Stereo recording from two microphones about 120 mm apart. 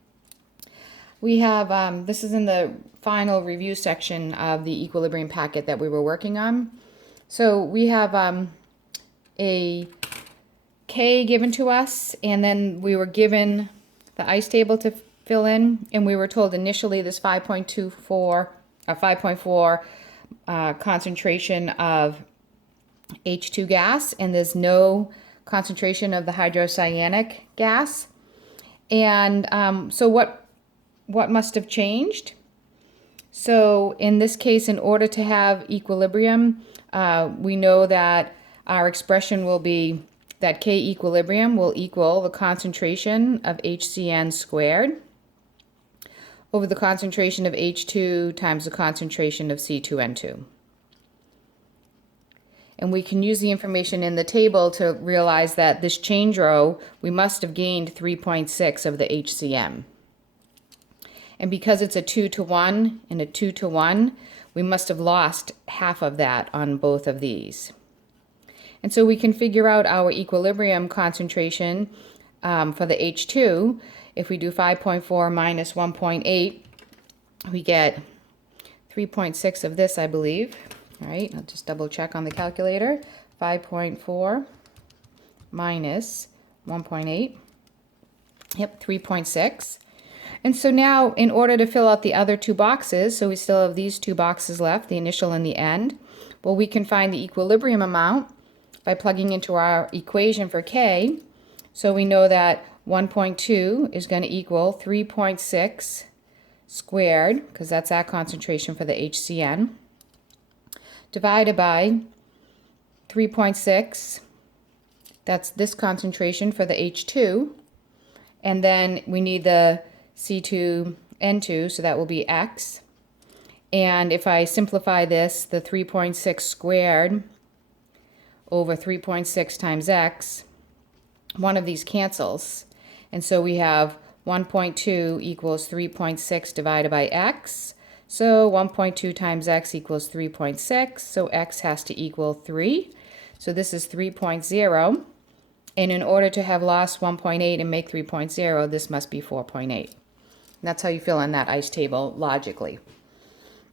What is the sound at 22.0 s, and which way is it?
Speech, 60° right (ahead or behind).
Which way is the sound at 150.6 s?
30° right (ahead or behind).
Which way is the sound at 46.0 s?
45° right (ahead or behind).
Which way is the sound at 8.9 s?
40° right (ahead or behind).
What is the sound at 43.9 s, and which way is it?
Speech, 45° right (ahead or behind).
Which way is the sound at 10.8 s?
55° right (ahead or behind).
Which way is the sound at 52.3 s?
45° right (ahead or behind).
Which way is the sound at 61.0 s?
50° right (ahead or behind).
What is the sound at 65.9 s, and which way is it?
Speech, 50° right (ahead or behind).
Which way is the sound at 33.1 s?
75° right (ahead or behind).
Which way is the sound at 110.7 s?
40° right (ahead or behind).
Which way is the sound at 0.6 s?
45° right (ahead or behind).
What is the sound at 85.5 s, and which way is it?
Speech, 40° right (ahead or behind).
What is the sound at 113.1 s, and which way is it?
Speech, 55° right (ahead or behind).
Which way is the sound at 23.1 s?
50° right (ahead or behind).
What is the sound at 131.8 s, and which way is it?
A woman's voice, 50° right (ahead or behind).